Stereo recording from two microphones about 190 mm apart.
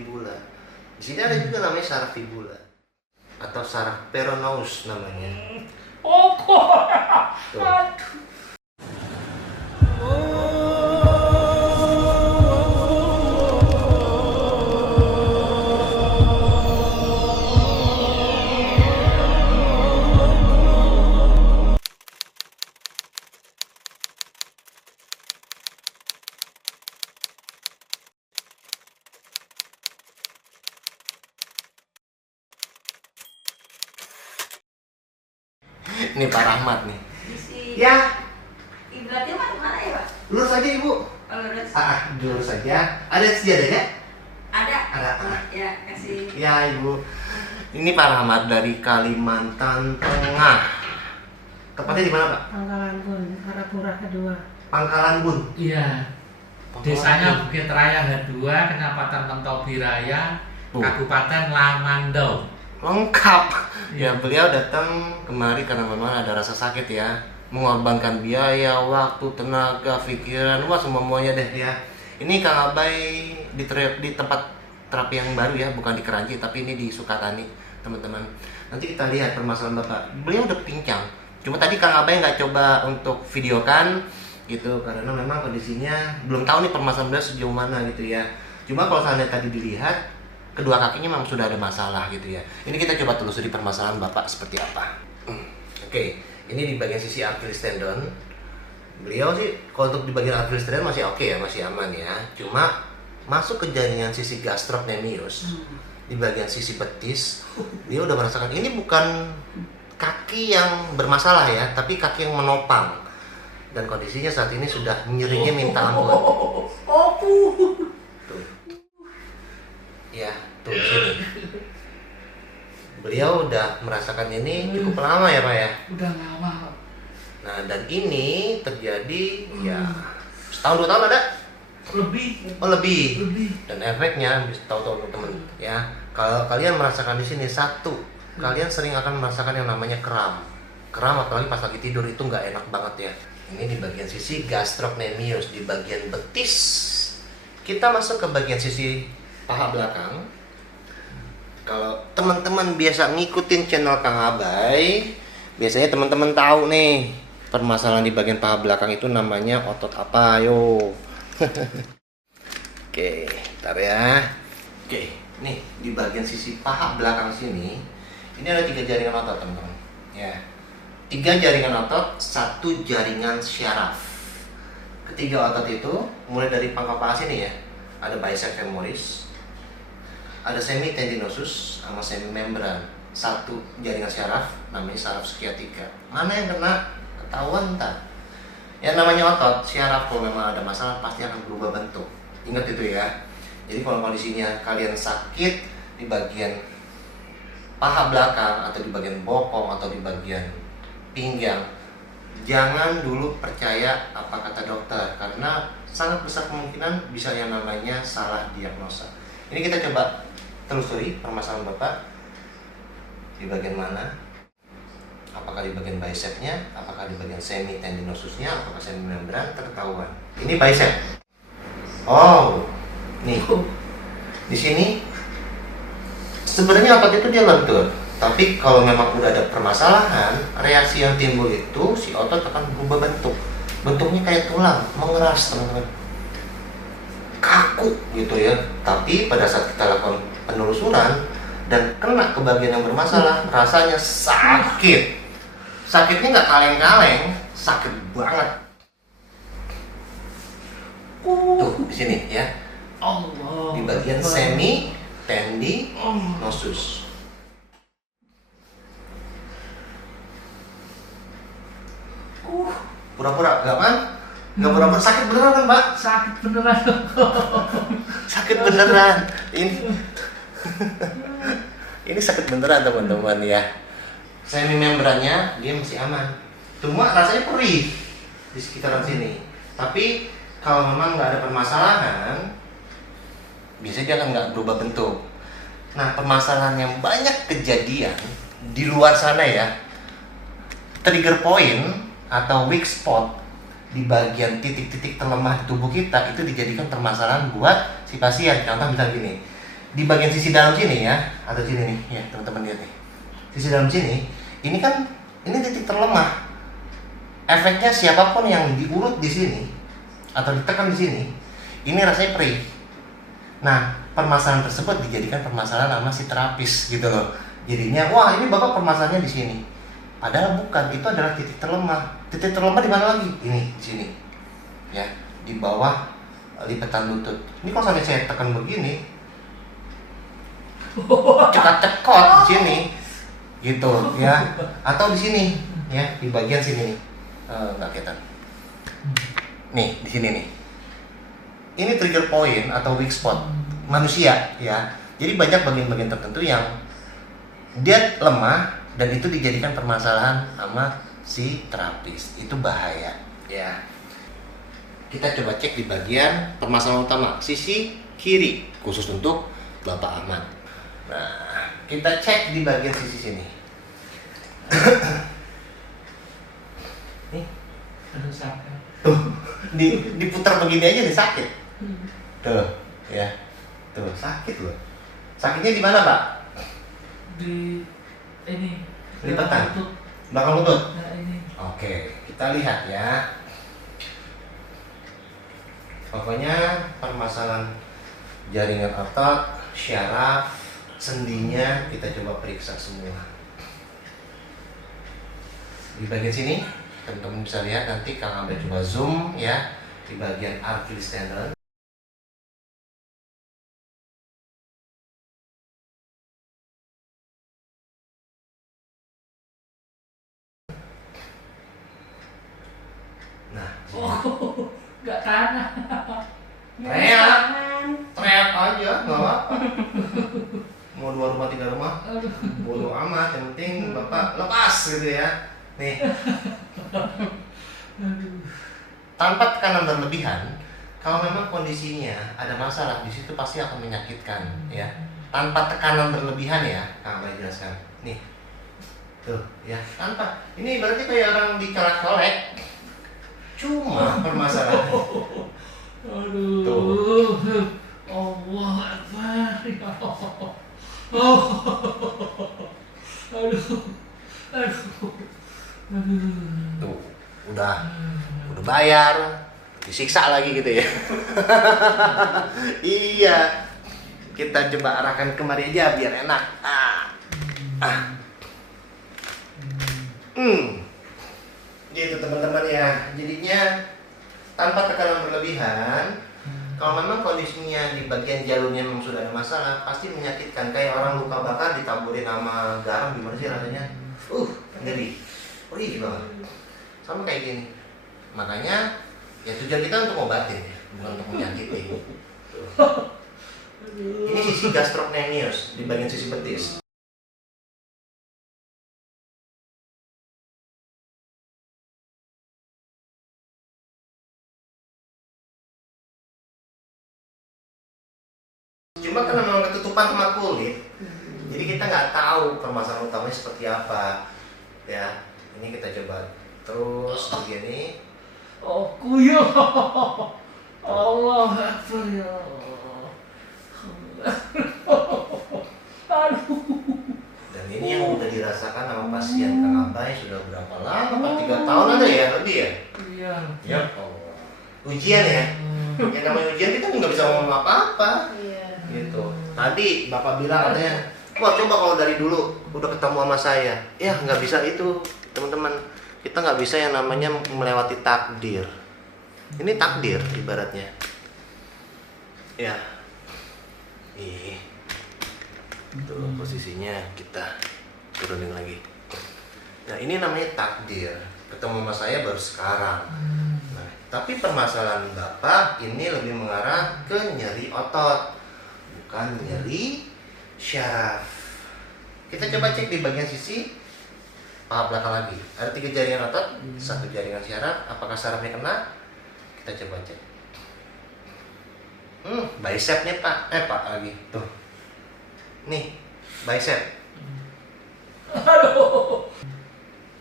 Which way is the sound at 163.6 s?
25° right (ahead or behind).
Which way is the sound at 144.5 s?
Centre (ahead or behind).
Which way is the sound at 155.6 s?
15° left (ahead or behind).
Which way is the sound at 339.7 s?
10° right (ahead or behind).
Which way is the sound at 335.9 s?
10° right (ahead or behind).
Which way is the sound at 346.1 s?
15° right (ahead or behind).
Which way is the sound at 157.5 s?
25° right (ahead or behind).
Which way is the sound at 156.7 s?
10° right (ahead or behind).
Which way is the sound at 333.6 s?
15° right (ahead or behind).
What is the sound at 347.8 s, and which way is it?
A man's voice, 15° right (ahead or behind).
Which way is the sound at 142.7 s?
15° right (ahead or behind).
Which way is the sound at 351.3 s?
20° right (ahead or behind).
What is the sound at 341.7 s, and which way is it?
A man's voice, 15° right (ahead or behind).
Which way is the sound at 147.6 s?
Centre (ahead or behind).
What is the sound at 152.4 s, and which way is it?
Speech, 10° right (ahead or behind).